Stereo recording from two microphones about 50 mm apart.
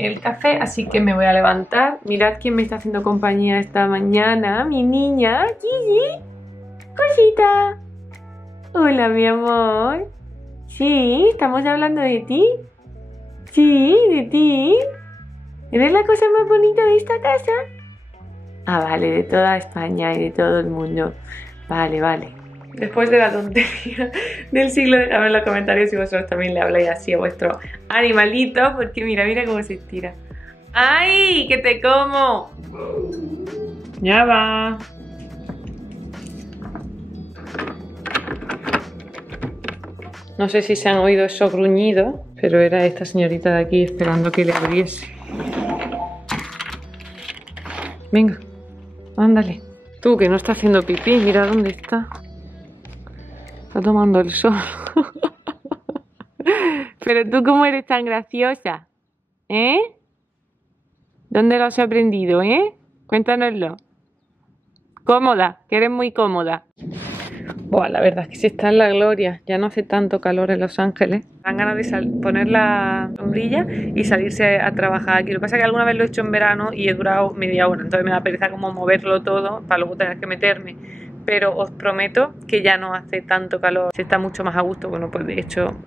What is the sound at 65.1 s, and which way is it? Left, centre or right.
Speech, right.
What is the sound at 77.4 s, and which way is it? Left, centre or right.
Speech, left.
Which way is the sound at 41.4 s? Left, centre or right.
Centre.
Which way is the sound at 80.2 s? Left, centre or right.
Left.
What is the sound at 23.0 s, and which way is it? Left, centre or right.
Speech, centre.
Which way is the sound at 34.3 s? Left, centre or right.
Centre.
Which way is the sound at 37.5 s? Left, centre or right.
Centre.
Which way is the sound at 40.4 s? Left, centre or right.
Centre.